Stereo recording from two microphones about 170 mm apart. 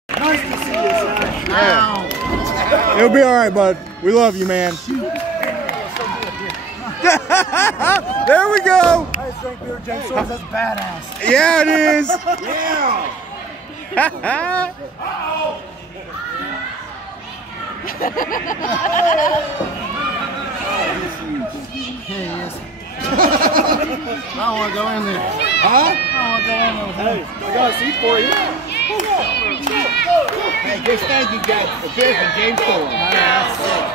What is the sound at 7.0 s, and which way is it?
A man's voice, 15° left (ahead or behind).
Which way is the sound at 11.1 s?
5° left (ahead or behind).